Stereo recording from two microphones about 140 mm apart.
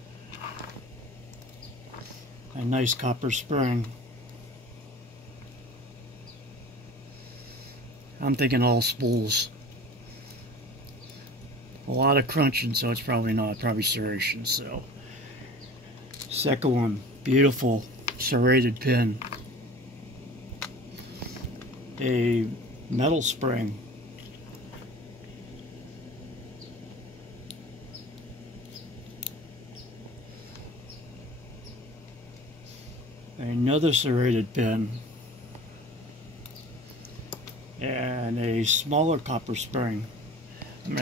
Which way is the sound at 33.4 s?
50° right (ahead or behind).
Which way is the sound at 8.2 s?
90° right.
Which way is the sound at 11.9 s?
90° right.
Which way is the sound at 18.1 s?
90° right.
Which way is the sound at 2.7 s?
65° right (ahead or behind).